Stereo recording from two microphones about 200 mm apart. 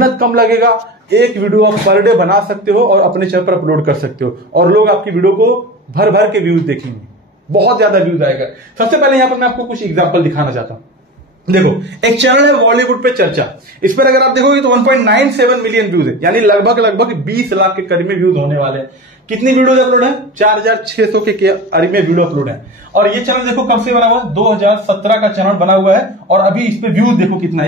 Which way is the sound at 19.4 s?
40° right (ahead or behind).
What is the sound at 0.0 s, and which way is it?
A man's voice, 45° right (ahead or behind).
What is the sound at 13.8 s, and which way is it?
A man's voice, 45° right (ahead or behind).